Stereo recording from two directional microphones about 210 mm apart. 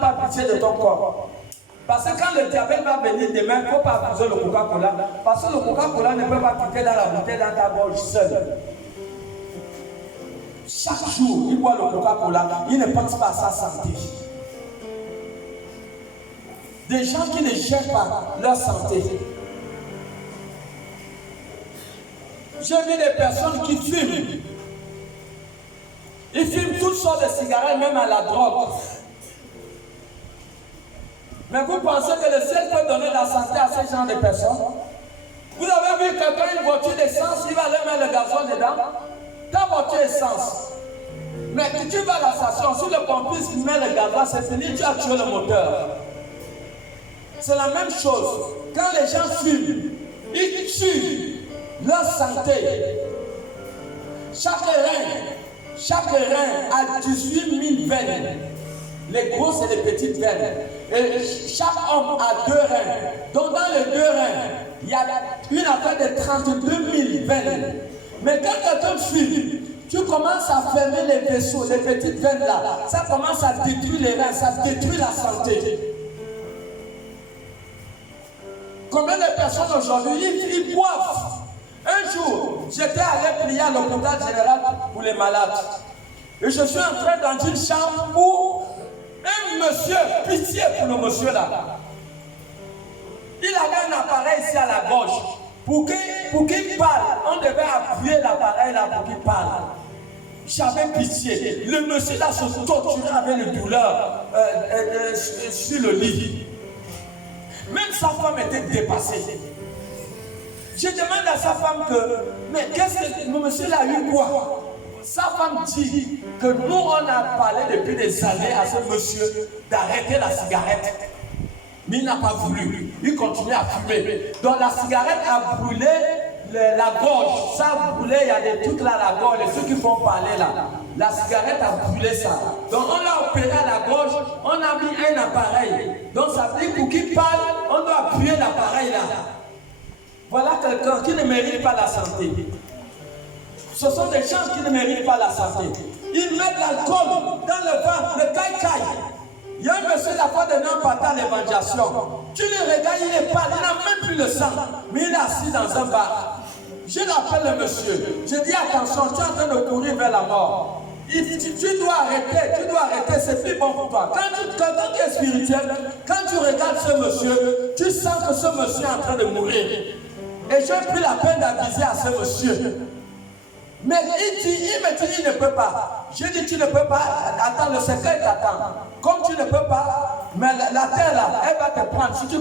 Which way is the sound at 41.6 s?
25° right (ahead or behind).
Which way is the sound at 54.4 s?
25° right (ahead or behind).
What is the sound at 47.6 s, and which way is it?
Speech, 25° right (ahead or behind).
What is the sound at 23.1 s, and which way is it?
Speech, 30° right (ahead or behind).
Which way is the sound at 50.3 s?
25° right (ahead or behind).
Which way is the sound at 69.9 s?
20° right (ahead or behind).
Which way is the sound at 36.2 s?
30° right (ahead or behind).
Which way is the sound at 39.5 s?
25° right (ahead or behind).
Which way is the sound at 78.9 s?
25° right (ahead or behind).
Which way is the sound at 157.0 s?
20° right (ahead or behind).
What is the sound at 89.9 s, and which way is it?
Speech, 30° right (ahead or behind).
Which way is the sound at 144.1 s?
35° right (ahead or behind).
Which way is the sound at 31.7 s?
30° right (ahead or behind).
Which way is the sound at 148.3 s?
15° right (ahead or behind).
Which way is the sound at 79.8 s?
25° right (ahead or behind).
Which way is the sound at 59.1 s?
25° right (ahead or behind).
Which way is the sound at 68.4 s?
20° right (ahead or behind).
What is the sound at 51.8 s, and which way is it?
Speech, 25° right (ahead or behind).